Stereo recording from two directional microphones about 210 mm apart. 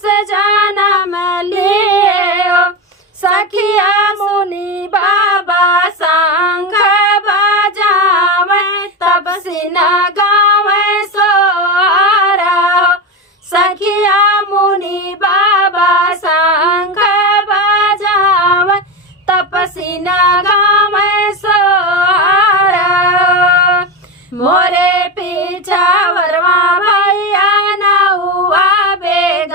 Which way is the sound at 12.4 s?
15° left (ahead or behind).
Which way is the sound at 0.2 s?
15° left (ahead or behind).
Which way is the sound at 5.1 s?
15° left (ahead or behind).